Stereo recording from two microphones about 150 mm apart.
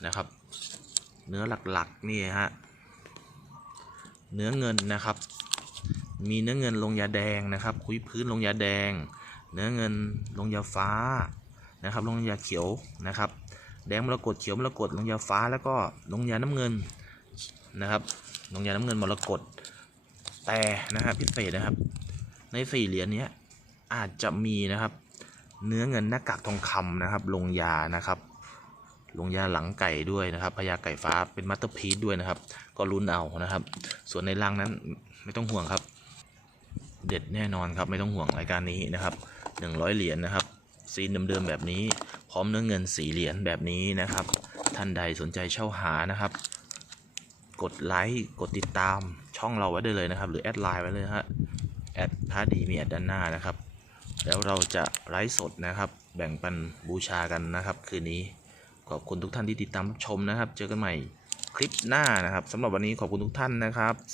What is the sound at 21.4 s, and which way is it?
Speech, 5° left (ahead or behind).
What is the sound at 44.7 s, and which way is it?
Speech, 5° left (ahead or behind).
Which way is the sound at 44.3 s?
30° left (ahead or behind).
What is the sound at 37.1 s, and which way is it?
Speech, 5° left (ahead or behind).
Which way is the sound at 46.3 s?
15° left (ahead or behind).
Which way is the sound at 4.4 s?
5° left (ahead or behind).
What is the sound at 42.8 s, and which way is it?
Speech, 5° left (ahead or behind).